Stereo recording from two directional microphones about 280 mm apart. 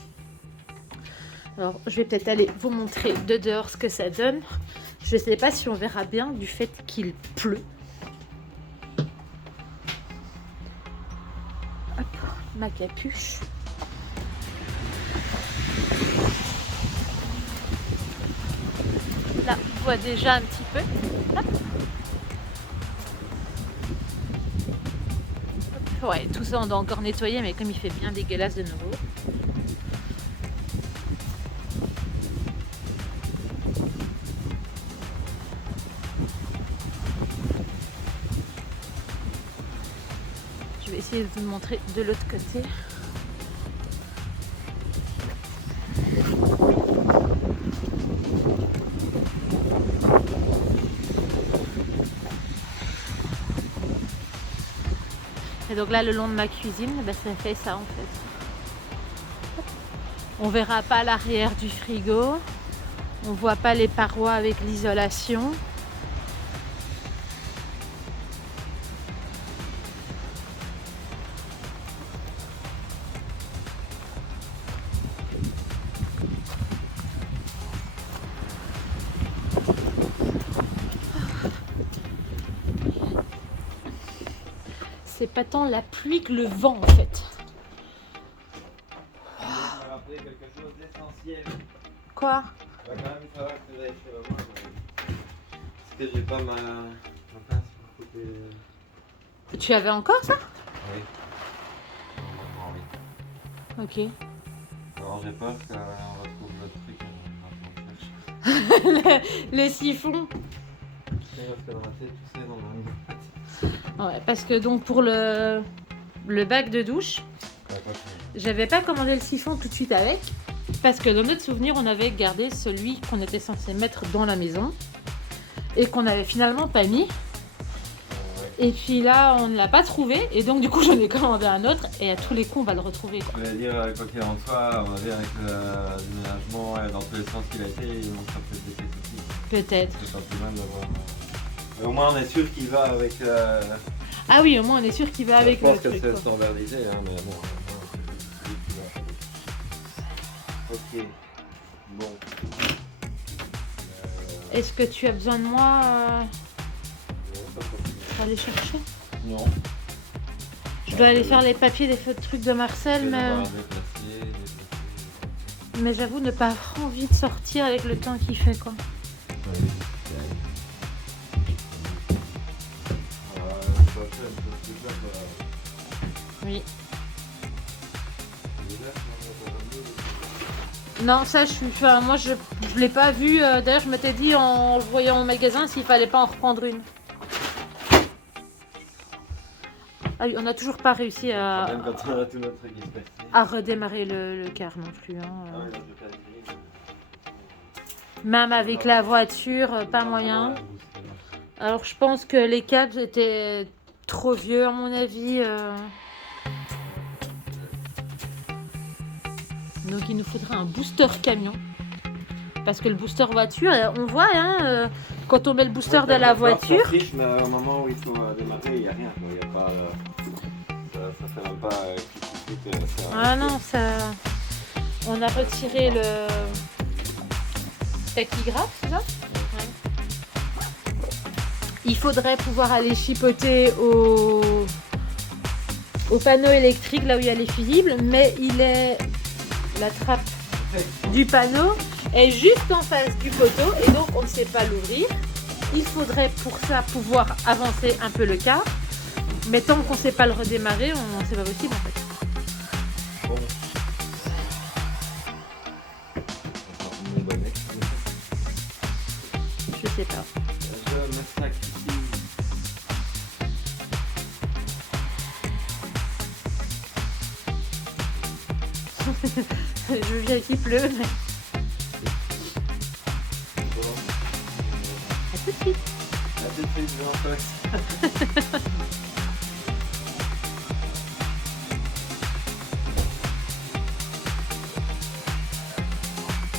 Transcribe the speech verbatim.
Alors, je vais peut-être aller vous montrer de dehors ce que ça donne. Je ne sais pas si on verra bien du fait qu'il pleut. Hop, ma capuche. Là, on voit déjà un petit peu. Hop. Hop. Ouais, tout ça, on doit encore nettoyer, mais comme il fait bien dégueulasse de nouveau. Je vais essayer de vous montrer de l'autre côté. Et donc là, le long de ma cuisine, ben, ça fait ça en fait. On verra pas l'arrière du frigo. On voit pas les parois avec l'isolation. C'est pas tant la pluie que le vent en fait. On va rappeler quelque chose d'essentiel. Quoi? Il va quand même falloir que vous allez chez le voir. Parce que j'ai pas ma, ma pince pour couper. Tu avais encore ça? Oui. Oh, oui. Ok. Alors j'ai peur qu'on retrouve le truc. le, le siphon. C'est parce que dans la tête, tu sais, dans la Ouais, parce que donc pour le, le bac de douche, j'avais pas commandé le siphon tout de suite avec, parce que dans notre souvenir, on avait gardé celui qu'on était censé mettre dans la maison et qu'on avait finalement pas mis. Et puis là, on ne l'a pas trouvé et donc du coup, j'en ai commandé un autre et à tous les coups, on va le retrouver. Quoi. Je voulais dire, quoi qu'il en soit, on va dire avec le déménagement et dans tous les sens qu'il a été, il manquera peut-être des pièces aussi. Peut-être. C'est pas plus mal d'avoir... Au moins on est sûr qu'il va avec... Euh... Ah oui, au moins on est sûr qu'il va je avec le truc. Je pense que c'est standardisé, hein, mais bon... Ok. Bon. Euh... Est-ce que tu as besoin de moi euh... non, pour aller chercher? Non. Je dois aller faire les papiers des trucs de Marcel, mais... Déplacer, déplacer. Mais j'avoue ne pas avoir envie de sortir avec le temps qu'il fait, quoi. Oui. Oui. Non, ça je suis. Enfin, moi je je l'ai pas vu. Euh, D'ailleurs, je m'étais dit en voyant au magasin s'il fallait pas en reprendre une. Ah, on n'a toujours pas réussi à. Même quand on a tout notre truc qui se passe. À redémarrer le, le car non plus. Hein. Ah, oui, non, même avec la voiture, pas moyen. Alors je pense que les câbles étaient trop vieux à mon avis. Euh... Donc il nous faudrait un booster camion. Parce que le booster voiture, on voit, hein, euh, quand on met le booster ouais, de la voiture. Friche, mais au moment où il faut démarrer, il n'y a rien. Il y a pas, euh, ça ne fait même pas. Euh, clic, clic, clic, ah non, ça. On a retiré le tachygraphe, c'est ça? Ouais. Il faudrait pouvoir aller chipoter au... au panneau électrique, là où il y a les fusibles, mais il est. La trappe du panneau est juste en face du poteau et donc on ne sait pas l'ouvrir. Il faudrait pour ça pouvoir avancer un peu le car, mais tant qu'on ne sait pas le redémarrer, on c'est pas possible en fait. Bon. Je sais pas. Je mets ça ici. Je viens qu'il pleut. Mais... Bon. À tout de suite. À tout de suite, je vais en face.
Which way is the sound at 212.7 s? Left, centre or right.
Centre.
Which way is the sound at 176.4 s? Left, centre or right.
Centre.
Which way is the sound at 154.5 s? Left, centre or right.
Left.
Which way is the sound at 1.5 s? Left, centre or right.
Centre.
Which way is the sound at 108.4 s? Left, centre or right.
Centre.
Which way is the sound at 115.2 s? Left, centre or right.
Centre.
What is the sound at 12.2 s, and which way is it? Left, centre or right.
Speech, centre.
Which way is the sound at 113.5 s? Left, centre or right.
Centre.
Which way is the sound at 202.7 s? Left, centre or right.
Centre.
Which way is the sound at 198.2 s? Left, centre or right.
Centre.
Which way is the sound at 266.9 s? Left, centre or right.
Centre.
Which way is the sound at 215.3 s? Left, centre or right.
Centre.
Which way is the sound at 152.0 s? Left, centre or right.
Centre.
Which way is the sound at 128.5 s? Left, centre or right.
Centre.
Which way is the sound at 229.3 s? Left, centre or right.
Centre.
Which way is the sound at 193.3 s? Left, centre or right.
Centre.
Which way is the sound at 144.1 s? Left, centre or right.
Left.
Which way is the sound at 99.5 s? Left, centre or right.
Centre.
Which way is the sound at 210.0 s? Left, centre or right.
Centre.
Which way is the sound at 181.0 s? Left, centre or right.
Centre.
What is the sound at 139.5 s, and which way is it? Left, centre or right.
A woman's voice, left.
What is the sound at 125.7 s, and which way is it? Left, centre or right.
Speech, centre.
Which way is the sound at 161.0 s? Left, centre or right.
Left.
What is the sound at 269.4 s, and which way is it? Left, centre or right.
Speech, centre.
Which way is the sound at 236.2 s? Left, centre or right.
Centre.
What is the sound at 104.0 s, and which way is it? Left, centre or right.
Speech, centre.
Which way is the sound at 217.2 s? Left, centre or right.
Left.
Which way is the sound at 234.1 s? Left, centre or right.
Left.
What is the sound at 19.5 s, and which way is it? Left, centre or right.
Speech, centre.